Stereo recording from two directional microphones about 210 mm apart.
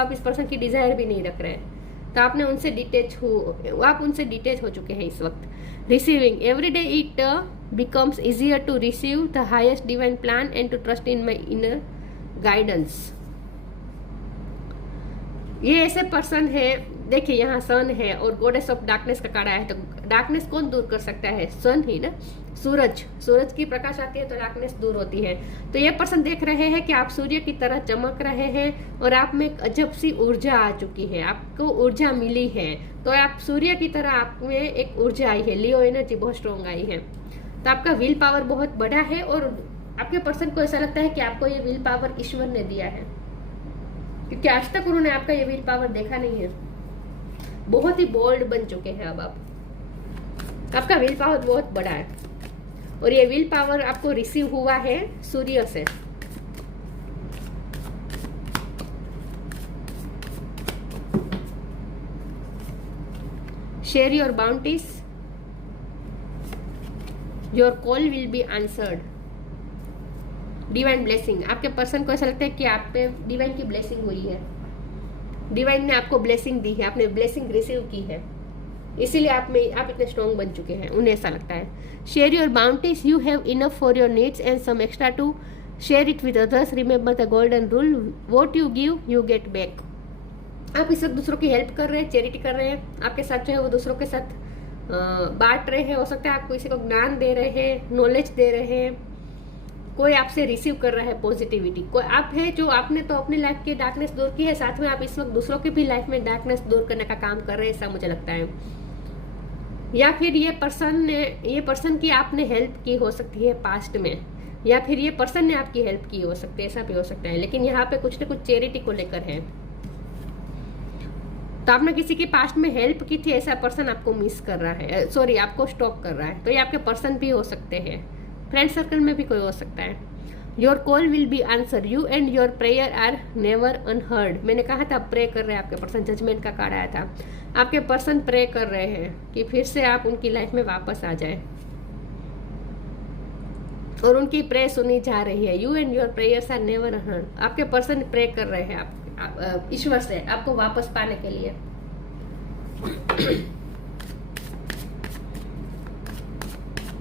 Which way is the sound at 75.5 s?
50° left (ahead or behind).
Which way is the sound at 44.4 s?
55° left (ahead or behind).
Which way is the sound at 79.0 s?
45° left (ahead or behind).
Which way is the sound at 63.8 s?
50° left (ahead or behind).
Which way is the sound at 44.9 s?
55° left (ahead or behind).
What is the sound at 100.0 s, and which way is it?
A woman's voice, 50° left (ahead or behind).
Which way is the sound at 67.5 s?
50° left (ahead or behind).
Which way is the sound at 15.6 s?
50° left (ahead or behind).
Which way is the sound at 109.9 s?
50° left (ahead or behind).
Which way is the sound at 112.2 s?
50° left (ahead or behind).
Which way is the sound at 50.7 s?
45° left (ahead or behind).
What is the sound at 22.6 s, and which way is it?
A woman's voice, 50° left (ahead or behind).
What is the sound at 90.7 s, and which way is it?
A woman's voice, 50° left (ahead or behind).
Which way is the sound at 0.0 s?
50° left (ahead or behind).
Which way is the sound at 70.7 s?
50° left (ahead or behind).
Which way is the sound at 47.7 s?
55° left (ahead or behind).